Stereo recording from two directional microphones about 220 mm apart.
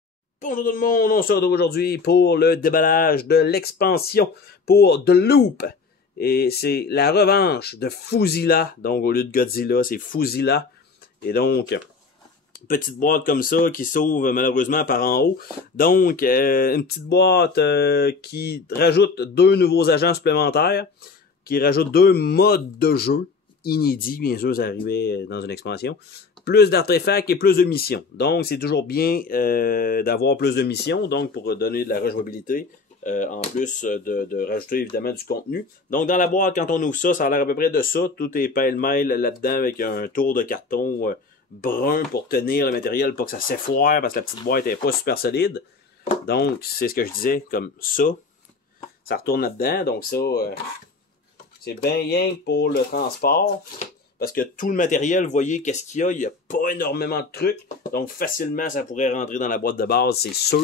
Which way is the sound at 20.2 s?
45° left (ahead or behind).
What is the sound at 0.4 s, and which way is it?
Speech, 40° left (ahead or behind).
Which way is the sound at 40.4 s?
40° left (ahead or behind).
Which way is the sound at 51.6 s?
45° left (ahead or behind).